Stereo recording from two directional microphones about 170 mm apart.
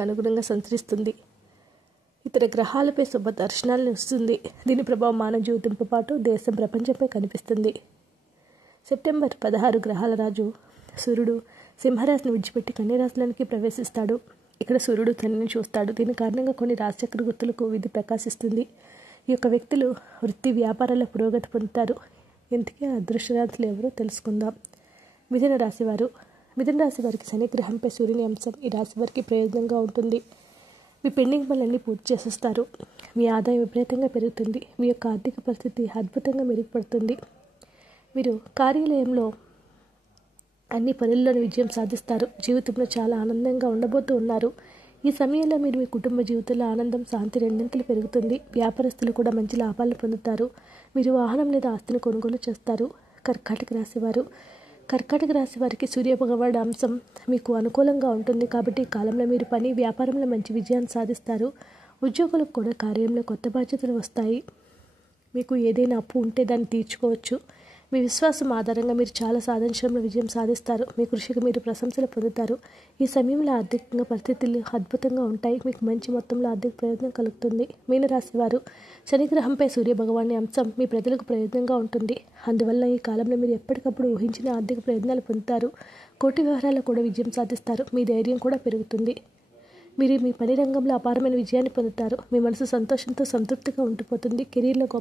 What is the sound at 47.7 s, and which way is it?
Speech, 5° right (ahead or behind).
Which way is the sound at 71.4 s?
Centre (ahead or behind).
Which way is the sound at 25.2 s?
15° right (ahead or behind).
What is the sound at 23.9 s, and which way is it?
Speech, 10° right (ahead or behind).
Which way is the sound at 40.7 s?
10° right (ahead or behind).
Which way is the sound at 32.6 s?
5° right (ahead or behind).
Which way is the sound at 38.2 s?
5° right (ahead or behind).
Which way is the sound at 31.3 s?
10° right (ahead or behind).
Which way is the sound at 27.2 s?
25° right (ahead or behind).